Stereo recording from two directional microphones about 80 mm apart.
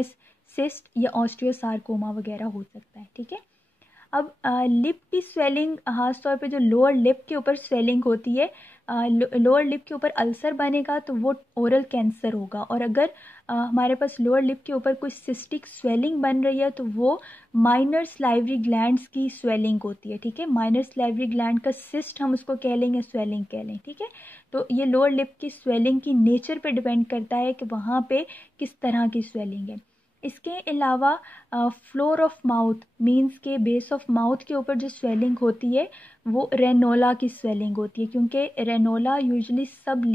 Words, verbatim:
Cyst या osteosarcoma वगैरह हो सकता है, ठीक है। अब लिप की स्वेलिंग, खास तौर पे जो लोअर लिप के ऊपर स्वेलिंग होती है, लोअर लिप के ऊपर अल्सर बनेगा तो वो ओरल कैंसर होगा, और अगर आ, हमारे पास लोअर लिप के ऊपर कोई सिस्टिक स्वेलिंग बन रही है तो वो माइनर सलाइवरी ग्लैंड्स की स्वेलिंग होती है, ठीक है। माइनर सलाइवरी ग्लैंड का सिस्ट हम उसको कह लें या स्वेलिंग कह लें, ठीक है। तो ये लोअर लिप की स्वेलिंग की नेचर पे डिपेंड करता है कि वहाँ पे किस तरह की स्वेलिंग है। इसके अलावा फ्लोर ऑफ माउथ मींस के बेस ऑफ माउथ के ऊपर जो स्वेलिंग होती है वो रेनोला की स्वेलिंग होती है, क्योंकि रेनोला यूजुअली सब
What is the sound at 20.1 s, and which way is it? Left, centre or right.
Speech, left.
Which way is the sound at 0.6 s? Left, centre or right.
Left.